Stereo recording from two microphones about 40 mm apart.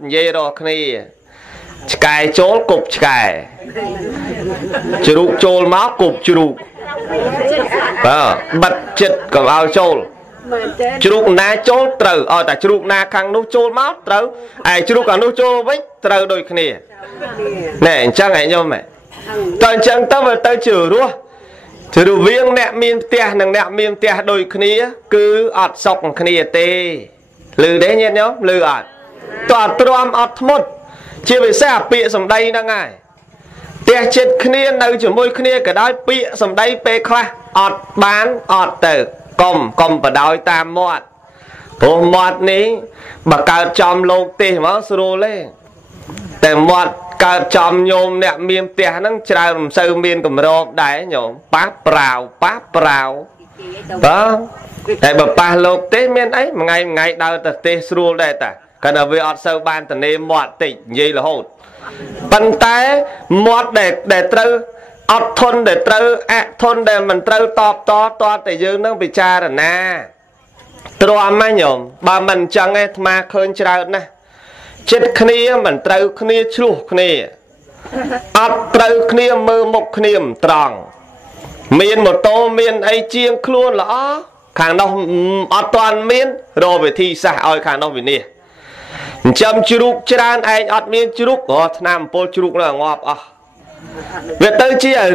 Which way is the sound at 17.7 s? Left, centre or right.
Left.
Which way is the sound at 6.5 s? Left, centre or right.
Left.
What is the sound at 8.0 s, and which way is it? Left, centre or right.
Speech, left.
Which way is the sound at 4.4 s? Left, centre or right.
Left.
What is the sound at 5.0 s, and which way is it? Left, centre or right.
Speech, left.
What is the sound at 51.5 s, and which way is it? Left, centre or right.
Speech, left.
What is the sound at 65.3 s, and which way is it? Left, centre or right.
Speech, left.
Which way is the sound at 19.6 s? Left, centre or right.
Left.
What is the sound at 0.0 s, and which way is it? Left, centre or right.
Speech, left.